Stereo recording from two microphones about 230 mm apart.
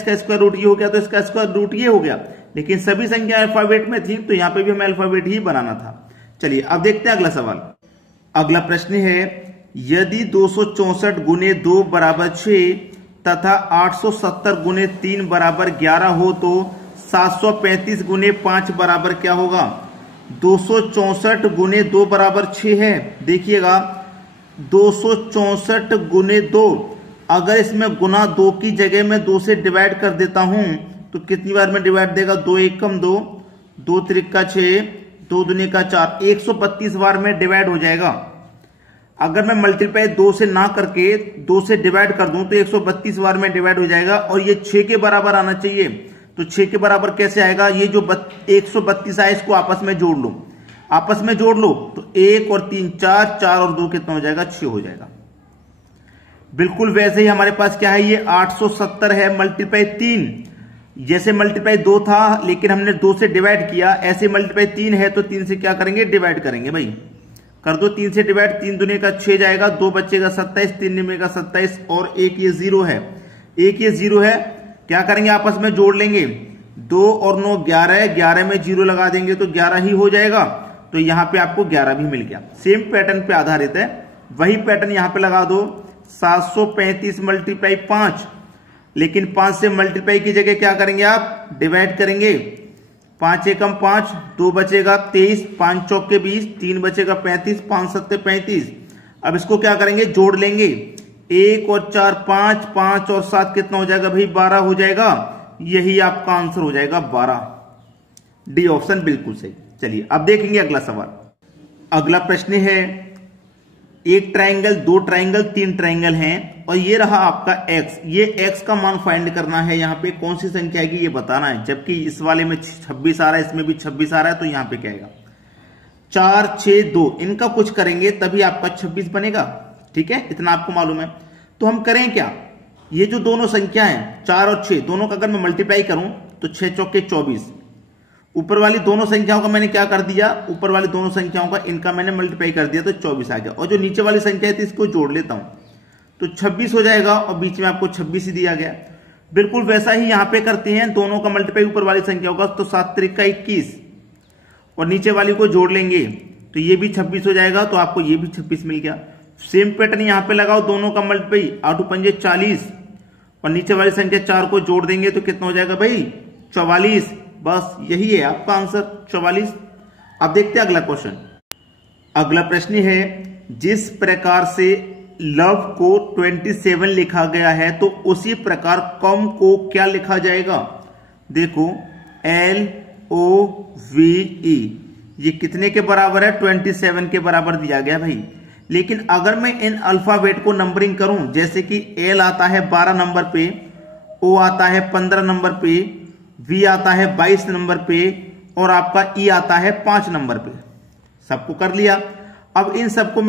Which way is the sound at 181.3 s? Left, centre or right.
Centre.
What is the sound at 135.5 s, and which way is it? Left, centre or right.
A man's voice, centre.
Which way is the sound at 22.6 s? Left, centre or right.
Centre.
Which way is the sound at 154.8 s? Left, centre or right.
Centre.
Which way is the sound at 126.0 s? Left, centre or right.
Centre.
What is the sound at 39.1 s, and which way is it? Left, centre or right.
A man's voice, centre.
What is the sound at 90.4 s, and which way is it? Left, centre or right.
A man's voice, centre.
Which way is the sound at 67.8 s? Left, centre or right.
Centre.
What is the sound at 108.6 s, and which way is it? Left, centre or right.
A man's voice, centre.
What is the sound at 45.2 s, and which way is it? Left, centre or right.
A man's voice, centre.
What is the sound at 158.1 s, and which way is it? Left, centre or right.
A man's voice, centre.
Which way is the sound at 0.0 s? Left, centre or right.
Centre.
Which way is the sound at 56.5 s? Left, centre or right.
Centre.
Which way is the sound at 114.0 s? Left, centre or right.
Centre.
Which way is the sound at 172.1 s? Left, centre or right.
Centre.